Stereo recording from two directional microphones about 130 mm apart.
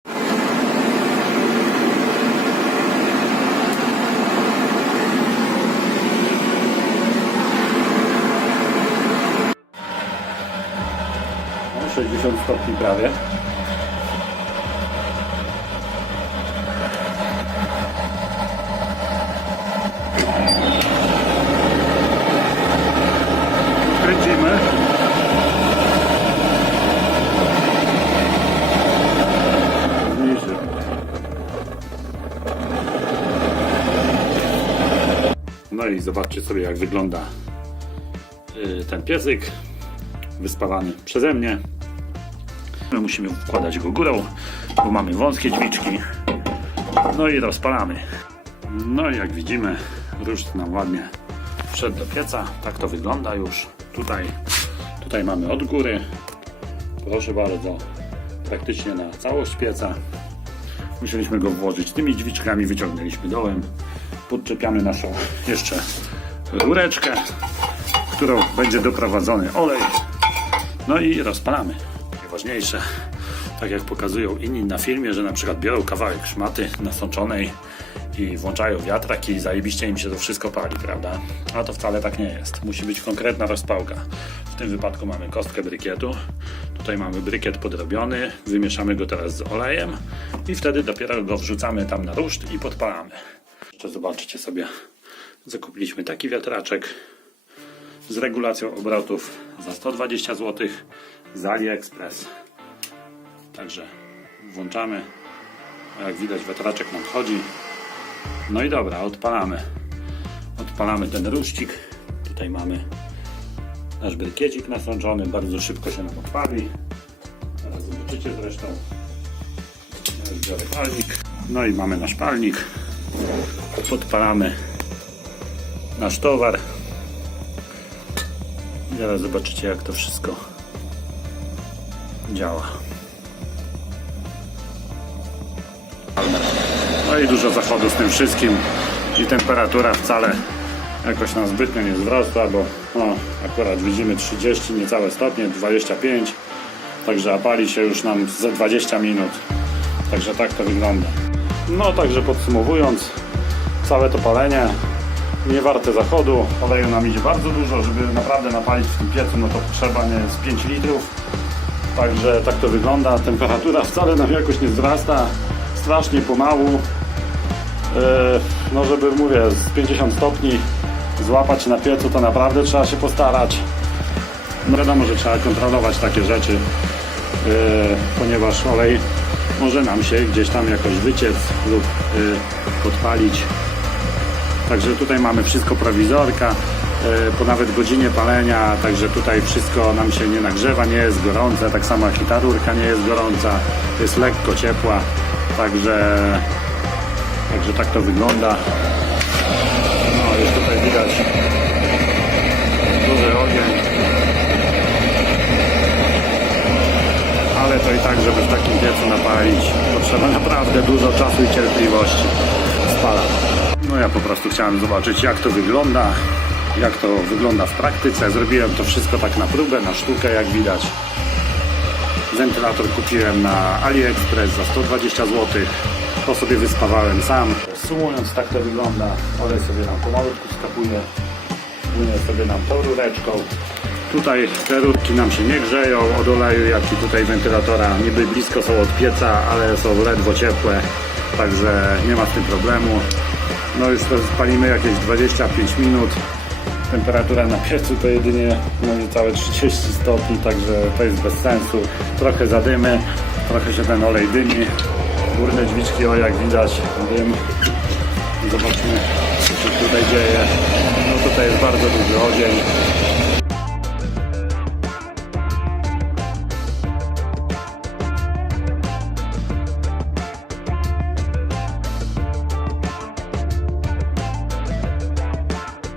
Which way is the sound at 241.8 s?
5° right (ahead or behind).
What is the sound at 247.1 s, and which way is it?
Speech, centre (ahead or behind).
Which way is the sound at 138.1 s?
Centre (ahead or behind).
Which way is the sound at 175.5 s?
Centre (ahead or behind).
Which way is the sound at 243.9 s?
20° right (ahead or behind).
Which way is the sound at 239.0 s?
10° right (ahead or behind).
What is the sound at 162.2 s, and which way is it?
Speech, centre (ahead or behind).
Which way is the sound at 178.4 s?
5° left (ahead or behind).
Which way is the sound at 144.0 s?
5° left (ahead or behind).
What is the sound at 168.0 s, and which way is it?
Speech, 5° right (ahead or behind).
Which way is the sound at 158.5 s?
Centre (ahead or behind).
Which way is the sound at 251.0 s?
10° right (ahead or behind).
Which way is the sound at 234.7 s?
10° right (ahead or behind).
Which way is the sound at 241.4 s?
20° right (ahead or behind).